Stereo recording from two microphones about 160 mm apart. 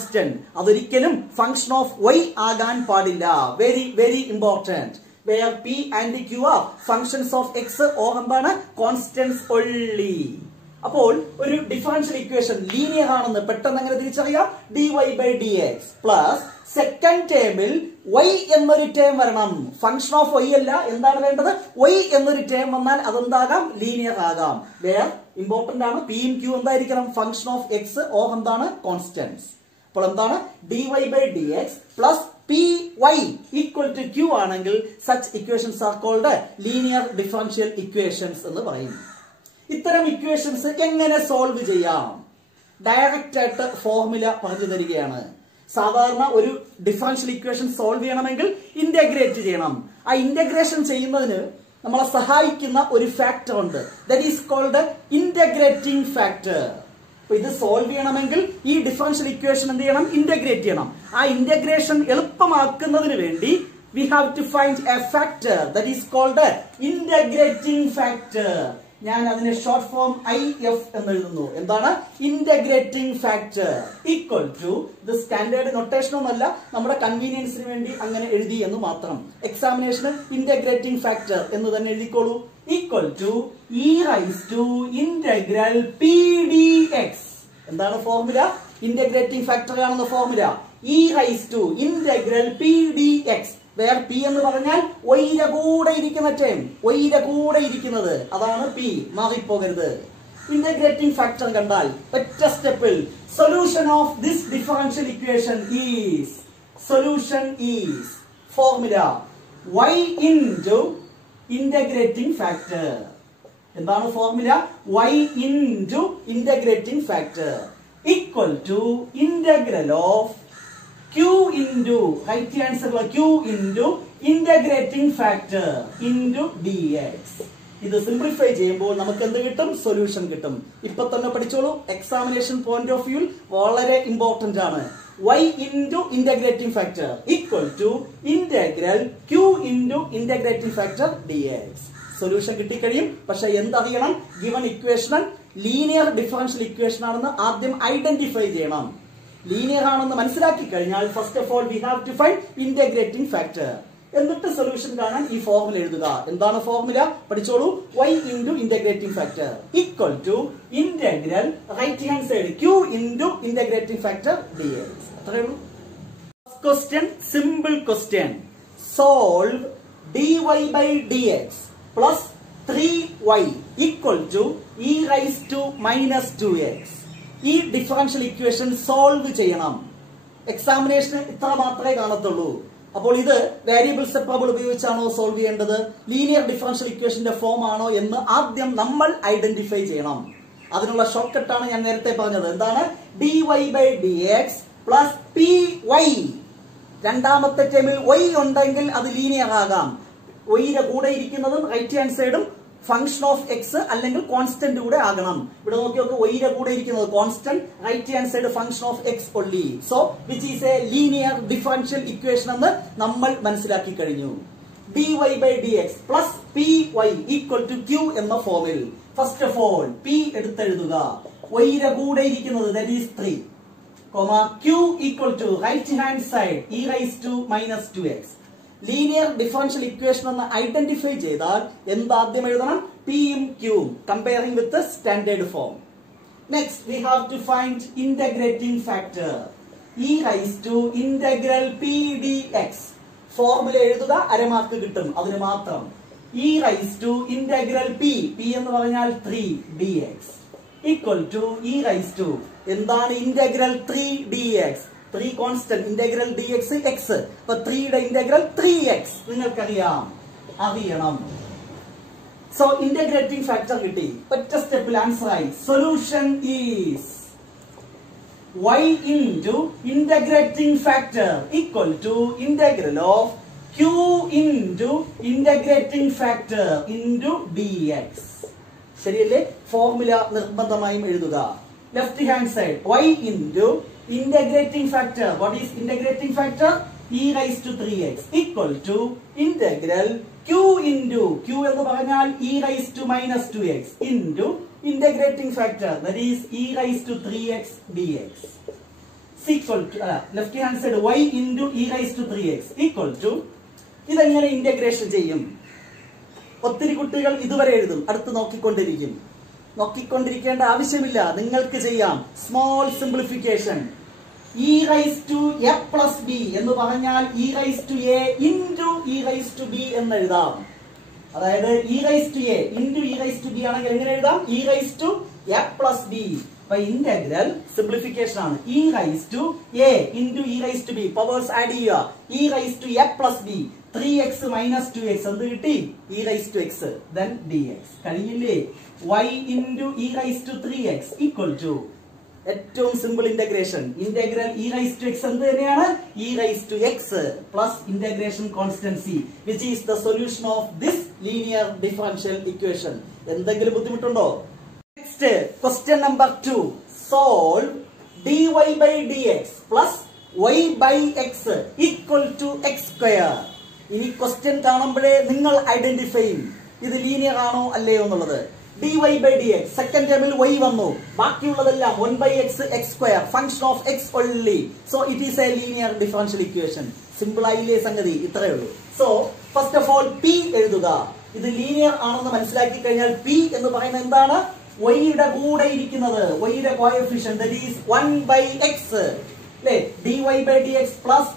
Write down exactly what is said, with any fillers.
അതൊരിക്കലും function of y ആകാൻ പാടില്ല. Very very important. Where P and Q are functions of x or എന്താണ് constants only. അപ്പോൾ ഒരു ഡിഫറൻഷ്യൽ ഇക്വേഷൻ ലീനിയർ ആണെന്ന് പെട്ടെന്ന് എങ്ങനെ തിരിച്ചറിയാം? dy by dx plus second ടേമിൽ y എന്നൊരു ടേം വരണം. ഫംഗ്ഷൻ ഓഫ് y അല്ല, എന്താണ് വേണ്ടത്? y എന്നൊരു ടേം വന്നാൽ അതെന്താകാം? ലീനിയർ ആകാം. വേർ ഇമ്പോർട്ടന്റ് ആണ്. p യും q എന്തായിരിക്കണം? ഫംഗ്ഷൻ ഓഫ് x ഓർ എന്താണ് കോൺസ്റ്റന്റ്സ്. അപ്പോൾ എന്താണ് dy by dx plus py equal to q ആണെങ്കിൽ such equations are called linear differential equations എന്ന് പറയും. ഇത്തരം ഇക്വേഷൻസ് എങ്ങനെ സോൾവ് ചെയ്യാം? ഡയറക്റ്റ് ആയിട്ട് ഫോർമുല പറഞ്ഞു തരികയാണ്. സാധാരണ ഒരു ഡിഫറൻഷ്യൽ ഇക്വേഷൻ സോൾവ് ചെയ്യണമെങ്കിൽ ഇന്റഗ്രേറ്റ് ചെയ്യണം. ആ ഇന്റഗ്രേഷൻ ചെയ്യുന്നതിന് നമ്മളെ സഹായിക്കുന്ന ഒരു ഫാക്ടർ ഉണ്ട്. That is called integrating factor. അപ്പൊ ഇത് സോൾവ് ചെയ്യണമെങ്കിൽ ഈ ഡിഫറൻഷ്യൽ ഇക്വേഷൻ എന്ത് ചെയ്യണം? ഇന്റഗ്രേറ്റ് ചെയ്യണം. ആ ഇന്റഗ്രേഷൻ എളുപ്പമാക്കുന്നതിന് വേണ്ടി we have to find a factor that is called a integrating factor. ഞാൻ അതിനെ ഷോർട്ട് ഫോം I F എന്ന് എഴുതുന്നു. എന്താണ്? ഇന്റഗ്രേറ്റിംഗ് ഫാക്ടർ ഈക്വൽ ടു, ഇത് സ്റ്റാൻഡേർഡ് നൊട്ടേഷൻ ഒന്നല്ല, നമ്മുടെ കൺവീനിയൻസിന് വേണ്ടി അങ്ങനെ എഴുതി എന്ന് മാത്രം. എക്സാമിനേഷന് ഇന്റഗ്രേറ്റിംഗ് ഫാക്ടർ എന്ന് തന്നെ എഴുതിക്കോളൂ. Equal to e raise to integral p dx. എന്താണ് ഫോർമുല? ഇന്റഗ്രേറ്റിംഗ് ഫാക്ടർ ആണെന്ന formula e raise to integral p dx. Where p എന്ന് പറഞ്ഞാൽ y യുടെ കൂടെ ഇരിക്കുന്ന ടേം, y യുടെ കൂടെ ഇരിക്കുന്നത്, അതാണ് p. മാറിപ്പോകരുത്. ഇന്റഗ്രേറ്റിംഗ് ഫാക്ടർ കണ്ടാൽ ഒറ്റ സ്റ്റെപ്പിൽ solution of this differential equation is, solution is formula y into integrating factor. എന്താണ് formula? y into integrating factor equal to integral of q into, right answer q into integrating factor into dx. ഇത് simplify ചെയ്യുമ്പോൾ നമുക്ക് എന്ത് കിട്ടും? Solution കിട്ടും. ഇപ്പൊ തന്നെ പഠിച്ചോളൂ. എക്സാമിനേഷൻ പോയിന്റ് ഓഫ് വ്യൂ വളരെ ഇമ്പോർട്ടന്റ് ആണ്. y into integrating factor equal to integral q into integrating factor dx. Solution കിട്ടിക്കഴിയും. പക്ഷെ എന്തറിയണം? Given equation linear differential equation ആണെന്ന് ആദ്യം ഐഡന്റിഫൈ ചെയ്യണം. ലീനിയർ ആണെന്ന് മനസ്സിലാക്കി കഴിഞ്ഞാൽ first of all we have to find integrating factor. എന്നിട്ട് സൊല്യൂഷൻ കാണാൻ ഈ ഫോർമുല എഴുതുക. എന്താണ് ഫോർമുല? പഠിച്ചോളൂ. y into integrating factor equal to integral right hand side q into integrating factor dx. അത്രയേ ഉള്ളൂ. Question, simple question. Solve dy by dx plus three y equal to e raise to minus two X. ഈ differential equation solve ചെയ്യണം. എക്സാമിനേഷന് ഇത്ര മാത്രമേ കാണത്തുള്ളൂ. അപ്പോൾ ഇത് variable separable ഉപയോഗിച്ചാണോ solve ചെയ്യേണ്ടത്, ലീനിയർ ഡിഫറൻഷ്യൽ ഇക്വേഷന്റെ ഫോം ആണോ എന്ന് ആദ്യം നമ്മൾ ഐഡന്റിഫൈ ചെയ്യണം. അതിനുള്ള ഷോർട്ട് കട്ടാണ് ഞാൻ നേരത്തെ പറഞ്ഞത്. എന്താണ്? dy by dx plus py. രണ്ടാമത്തെ ടേമിൽ y ഉണ്ടെങ്കിൽ അത് ലീനിയർ ആകാം. y യുടെ കൂടെ ഇരിക്കുന്നതും റൈറ്റ് ഹാൻഡ് സൈഡും ഫംഗ്ഷൻ ഓഫ് എക്സ് അല്ലെങ്കിൽ കോൺസ്റ്റന്റ് കൂടെ ആകണം. ഇവിടെ നോക്കി നോക്ക്, y യുടെ കൂടെ ഇരിക്കുന്നത് constant, right hand side function of X only. So which is A linear differential equation എന്ന് നമ്മൾ മനസ്സിലാക്കി കഴിഞ്ഞു. dy by dx plus py equal to q എന്ന ഫോമിൽ first of all p എടുത്തെഴുതുക. y യുടെ കൂടെ ഇരിക്കുന്നത് that is three, comma q equal to right hand side e raised to minus two x. Linear differential equation എന്ന് identify ചെയ്താൽ എന്താദ്യം എഴുതണം? p യും q ഉം comparing with standard form. Next we have to find integrating factor e raised to integral p dx. Formula എഴുതുക, അരമാർക്ക് കിട്ടും അതിന് മാത്രം. e raised to integral p, p എന്ന് പറഞ്ഞാൽ three dx equal to e raised to എന്താണ് integral three dx? three constant, integral dx x, അപ്പൊ three യുടെ integral three x നിങ്ങൾക്കറിയാം, അറിയണം. സോ ഇന്റഗ്രേറ്റിംഗ് ഫാക്ടർ കിട്ടി, ഒറ്റ സ്റ്റെപ്പിൽ ആൻസർ ആയി. Solution is y into integrating factor equal to integral of q into integrating factor into dx. ശരിയല്ലേ? Formula നിർബന്ധമായും എഴുതുക. Left hand side y into integrating factor. What is integrating factor? e raised to three x equal to integral q into q എന്ന് പറഞ്ഞാൽ e raised to minus two x into integrating factor that is e raised to three x dx is equal to uh, left hand side y into e raised to three x equal to ഇതെങ്ങനെ integration ചെയ്യും? ഒത്തിരി കുട്ടികൾ ഇതുവരെ എഴുതും, അടുത്ത് നോക്കിക്കൊണ്ടിരിക്കും. നോക്കിക്കൊണ്ടിരിക്കേണ്ട ആവശ്യമില്ല, നിങ്ങൾക്ക് ചെയ്യാം. Small simplification. e raised to a plus b എന്ന് പറഞ്ഞാൽ e raised to a into e raised to b എന്ന് എഴുതാം. അതായത് e raised to a into e raised to b ആണെങ്കിൽ എങ്ങനെ എഴുതാം? e raised to a plus b. by integral simplification ആണ്. e raised to a into e raised to b powers add ചെയ്യുക. e raised to a plus b three x minus two x എന്ത് കിട്ടി? e raised to x then dx. കഴിഞ്ഞില്ലേ? y into e raised to three x equal to ഏറ്റവും simple integration. Integral e raised to x എന്ത് തന്നെയാണ്? e raised to x plus integration constancy which is the solution of this linear differential equation. എന്തെങ്കിലും ബുദ്ധിമുട്ടുണ്ടോ? Next question number two. Solve dy by dx plus y by x equal to x square. ഇനി question കാണുമ്പോഴേ നിങ്ങൾ identify ചെയ്യും ഇത് linear ആണോ അല്ലയോ എന്നുള്ളത്. dy by dx സെക്കൻഡ് ടേമിൽ y വന്നു, ബാക്കിയുള്ളതെല്ലാം one by x x square function of x only, so it is a linear differential equation. Simple ആയില്ലേ സംഗതി? ഇത്രയേ ഉള്ളൂ. So first of all p എഴുതുക. ഇത് ലീനിയർ ആണെന്ന് മനസ്സിലാക്കി കഴിഞ്ഞാൽ p എന്ന് പറയുന്നത് എന്താണ്? y യുടെ കൂടെ ഇരിക്കുന്നത്, y യുടെ coefficient that is one by x അല്ലേ? dy by dx plus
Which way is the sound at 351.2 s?
25° right (ahead or behind).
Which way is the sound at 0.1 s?
15° right (ahead or behind).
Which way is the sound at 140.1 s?
20° right (ahead or behind).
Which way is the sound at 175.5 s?
15° right (ahead or behind).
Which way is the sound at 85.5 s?
10° right (ahead or behind).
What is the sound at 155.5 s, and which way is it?
A woman's voice, 25° right (ahead or behind).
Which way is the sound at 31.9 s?
25° right (ahead or behind).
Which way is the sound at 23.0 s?
15° right (ahead or behind).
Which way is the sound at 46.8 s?
20° right (ahead or behind).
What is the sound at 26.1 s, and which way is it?
Speech, 20° right (ahead or behind).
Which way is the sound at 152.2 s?
25° right (ahead or behind).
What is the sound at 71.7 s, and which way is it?
A woman's voice, 25° right (ahead or behind).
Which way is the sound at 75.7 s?
20° right (ahead or behind).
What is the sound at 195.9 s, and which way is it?
A man's voice, 15° right (ahead or behind).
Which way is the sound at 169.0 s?
25° right (ahead or behind).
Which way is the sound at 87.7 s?
20° right (ahead or behind).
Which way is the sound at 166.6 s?
10° right (ahead or behind).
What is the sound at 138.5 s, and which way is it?
A woman's voice, 25° right (ahead or behind).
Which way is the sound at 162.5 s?
20° right (ahead or behind).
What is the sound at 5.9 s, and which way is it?
A woman's voice, 20° right (ahead or behind).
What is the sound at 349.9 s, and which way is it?
Speech, 20° right (ahead or behind).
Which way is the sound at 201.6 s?
15° right (ahead or behind).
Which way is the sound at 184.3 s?
25° right (ahead or behind).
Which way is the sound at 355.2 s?
15° right (ahead or behind).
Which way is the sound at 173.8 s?
20° right (ahead or behind).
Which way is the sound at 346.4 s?
15° right (ahead or behind).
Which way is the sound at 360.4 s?
25° right (ahead or behind).